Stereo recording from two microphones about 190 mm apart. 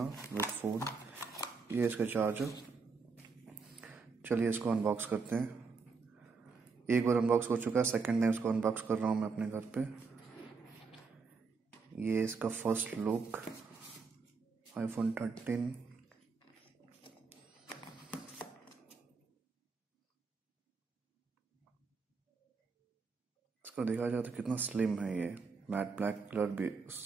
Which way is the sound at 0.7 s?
15° left (ahead or behind).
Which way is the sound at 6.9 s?
15° right (ahead or behind).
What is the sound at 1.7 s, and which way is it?
A man's voice, 10° right (ahead or behind).